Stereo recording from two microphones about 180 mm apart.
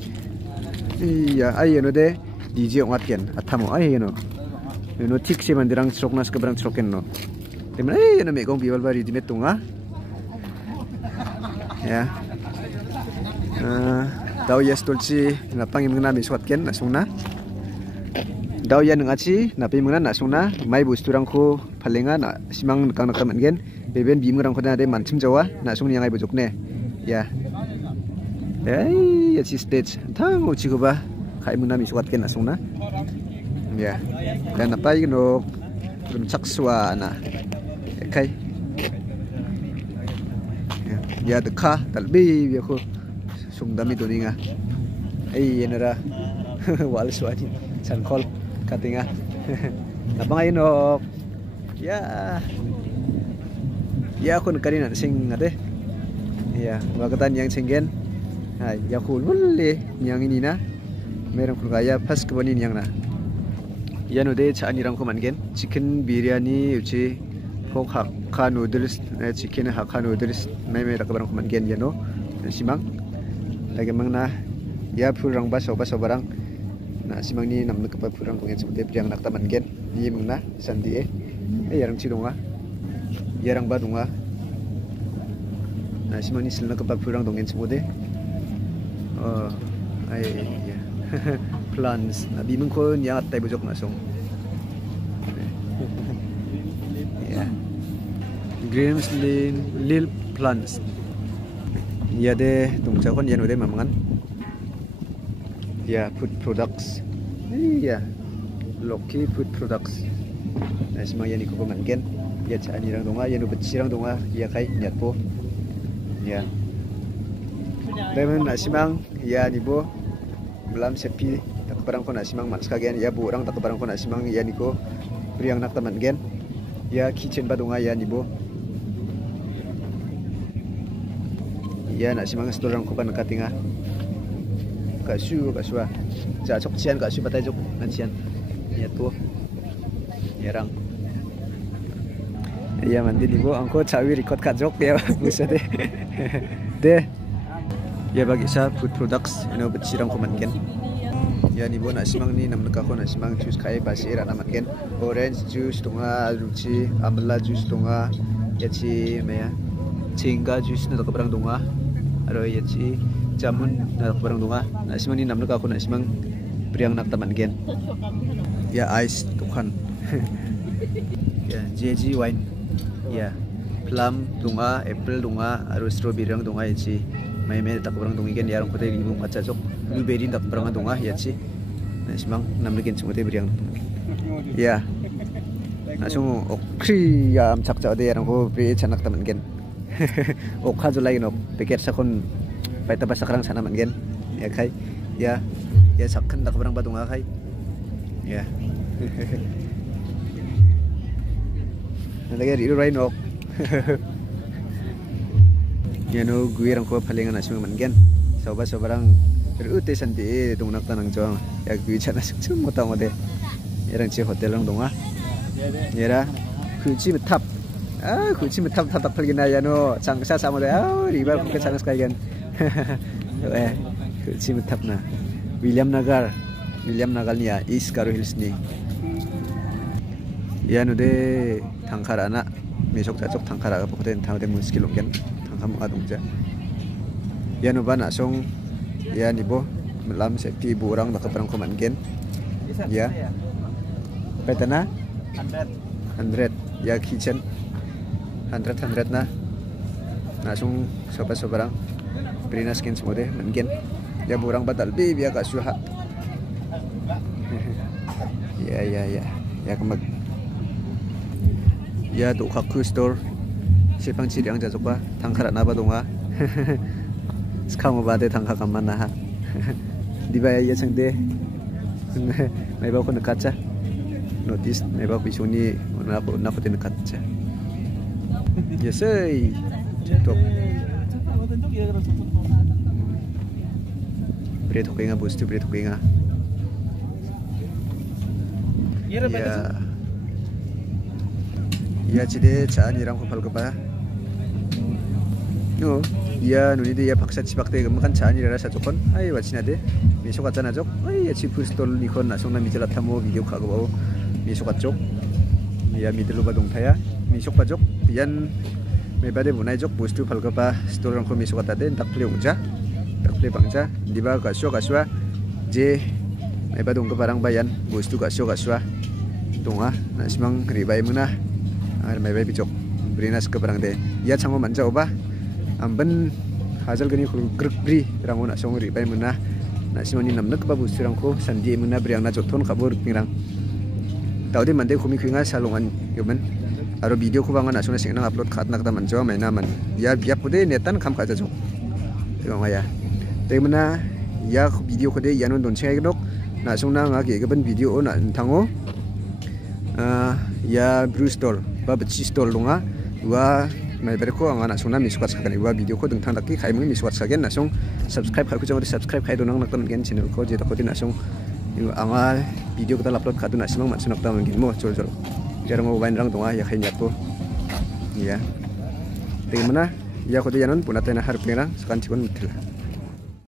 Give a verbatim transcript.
iya ayo no de D J ngatken atamo ayo no no tik se mandirang sok nas kebrang soken no temen ayo no megong biwal bari di metunga ya daw yes tolci napang imna mi swatken nasungna daw ya ngachi napi mengna nasungna mai busturangko phalenga na simang kang nakam gen beben bimrang khoda de manchim jawa nasungni yangai bujukne ya eh ya si stage thang uchi goba khai mengna mi swatken nasungna ya dan napai no rum chakswa na kai ya dekha talbi ya ko sungdami tuninga ai yenara wal swani sankol katinga napang ayno ya ya kun kanina sing ate ya wagatan yang singgen hai ya kul wulle yang ini na merong kun gaya pas kebani yang na ya no de chani rang ko mangen chicken biryani uchi pork hakka noodles chicken hakka noodles mai mai rakabarang ko mangen ya no simang lagi mangna ya purang baso baso barang na simang ni namna ka purang kongen sebute priang nak taman gen ni mangna sandi e e yarang chidonga yarang badunga na simang ni silna ka purang kongen sebute oh ai ya plans na bimang ko nya tay bujok na song ya greens lil lil plants ya de tungcha kon yanu de mamangan ya food products ya loki food products na semang yani ko mangen ya chani rang donga yanu bechirang donga ya kai nyatpo ya demen na simang ya nibo belam sepi tak barang ko na simang mas kagen ya bu orang tak barang ko na simang ya niko priang nak taman gen ya kitchen ba donga ya nibo ya nak simang storang ko pan katinga kasu kasua ja chok chian kasu patai jok nan chian ya tu yarang ya mandi nibo angko chawi record ka jok ya busa de de ya bagi sa food products ino bechirang ko manken ya nibo nak simang ni nam ka ko nak simang juice kai basira na manken orange juice tunga ruchi amla juice tunga ya chi me ya chinga juice na ka barang tunga aro ya chi jamun na barang dunga na simang ni namna ka ko na simang priang nak taman gen ya ice tukhan ya J G wine ya plum dunga apple dunga aro strawberry rang dunga ya chi mai mai tak barang dungi gen ya rong kote ribu macha jok blueberry tak barang dunga ya chi na simang namna gen sumote priang ya na sung okri ya am chak cha de ya rong ko pri chanak taman gen okha julai no paket sakon pai tabas sakrang sana mangen ya kai ya ya sakkan tak barang badunga kai Yeah. Nanti itu right nok. Ya no gue orang kuat paling anak semua mungkin. Sobat sobarang berute santi dong nak tanang juang. Ya gue cina semua tahu deh. Orang cie hotel orang dong ah. Ya lah. Kunci metap. Ah kunci metap tak pergi na ya no. Cangsa sama deh. Ah riba bukan cangsa sekali kan. Eh kunci metap na. William Nagar. William Nagar ni ya. East Garo Hills ni. Ya no deh. Tangkar anak. Mesok cacok tangkar agak pokoknya tahu deh muskil loken. Kamu adung je, ya nuba nak song, ya ni boh, melam safety ibu orang nak perang komangen, ya, petana, hundred, ya kitchen, hundred hundred na, nak song sobat sobarang, perina skin semua deh, mungkin, ya burang batal, bi biar kat suha, ya ya ya, ya kemak, ya tu kaku store. Siapa ciri yang jatuh pa, tangkar apa donga? Sekarang apa deh tangkar kamana ha? Dibayar ya ceng deh. Naibau kau nak kaca, notice naibau pisuni, nak nak kau nak kaca. Yes ay, top. Berat hokenga bos tu berat hokenga. Ya. Ya cide caan irang kupal kepa. No, ya nuni deh ya paksa cipak deh, makan caan irara satu kon. Ayo wacina deh, besok aja najok. Ayo ya cipu stol nikon nasong na mijelat tamu video kagu bau. Besok acok, ya midelu badung thaya. Besok pajok, pian mebade bunai jok bustu pal kepa stol rangko besok ata deh, tak play ungja, tak play bangja. Diba kasua kasua, je mebadung keparang bayan bustu kasua kasua. Tunga, nasimang ribai munah. Ar mebay bijok, brinas keparang deh. Ya canggo manja obah. Amben hasil gini kuruk beri rangu nak song ribai menah nak simani namnak babu surangku sandi menah beri yang nak joton kabur pirang tahu deh mande kumi kuinga salongan yomen aro video ku bangan nak sona sing nang upload khat nak ta manjo maina man ya biap pude netan kam kha jok tengok ya te menah ya video ko de yanon don chengai dok nak song nang age gaben video nak tango ya Bruce Store ba bechi store longa dua mai berko ang anak sona miswat sakani wa video ko dengtang daki khai mung miswat sagen nasong subscribe khai ku jong subscribe khai donang nak tam gen channel ko je takoti nasong anga video ko ta upload khadu nasimang mansunak ta mungkin mo jol jol jarang mo bain rang donga ya khai nyat ko ya te mana ya ko de janon punata na har pirang sakan chikon mithla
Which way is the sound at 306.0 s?
Centre (ahead or behind).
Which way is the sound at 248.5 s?
Centre (ahead or behind).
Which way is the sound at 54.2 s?
Centre (ahead or behind).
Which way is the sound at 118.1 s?
5° left (ahead or behind).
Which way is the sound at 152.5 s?
Centre (ahead or behind).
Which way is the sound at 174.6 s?
Centre (ahead or behind).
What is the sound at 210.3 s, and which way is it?
Speech, 5° left (ahead or behind).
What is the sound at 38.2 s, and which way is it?
Speech, centre (ahead or behind).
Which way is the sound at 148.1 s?
Centre (ahead or behind).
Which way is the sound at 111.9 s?
Centre (ahead or behind).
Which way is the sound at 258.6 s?
5° right (ahead or behind).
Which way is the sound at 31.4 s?
10° left (ahead or behind).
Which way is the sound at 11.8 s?
Centre (ahead or behind).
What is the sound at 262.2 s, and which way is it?
Speech, centre (ahead or behind).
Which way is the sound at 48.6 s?
Centre (ahead or behind).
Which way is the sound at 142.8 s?
5° right (ahead or behind).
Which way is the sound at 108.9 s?
5° left (ahead or behind).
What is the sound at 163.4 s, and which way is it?
Speech, 5° left (ahead or behind).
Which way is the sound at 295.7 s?
10° left (ahead or behind).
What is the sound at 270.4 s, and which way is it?
Speech, 15° left (ahead or behind).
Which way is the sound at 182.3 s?
Centre (ahead or behind).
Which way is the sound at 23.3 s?
5° left (ahead or behind).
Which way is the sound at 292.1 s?
Centre (ahead or behind).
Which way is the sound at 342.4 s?
10° left (ahead or behind).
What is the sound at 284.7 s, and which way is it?
Speech, centre (ahead or behind).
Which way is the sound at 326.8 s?
Centre (ahead or behind).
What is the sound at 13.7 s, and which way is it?
Speech, 20° left (ahead or behind).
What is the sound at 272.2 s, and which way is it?
Speech, 10° left (ahead or behind).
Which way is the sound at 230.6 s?
Centre (ahead or behind).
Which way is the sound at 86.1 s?
Centre (ahead or behind).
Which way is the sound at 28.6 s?
5° right (ahead or behind).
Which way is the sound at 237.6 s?
5° left (ahead or behind).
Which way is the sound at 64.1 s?
Centre (ahead or behind).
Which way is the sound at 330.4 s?
5° left (ahead or behind).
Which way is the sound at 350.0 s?
5° left (ahead or behind).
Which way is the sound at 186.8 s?
5° right (ahead or behind).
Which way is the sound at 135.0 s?
5° right (ahead or behind).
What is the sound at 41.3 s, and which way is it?
Speech, centre (ahead or behind).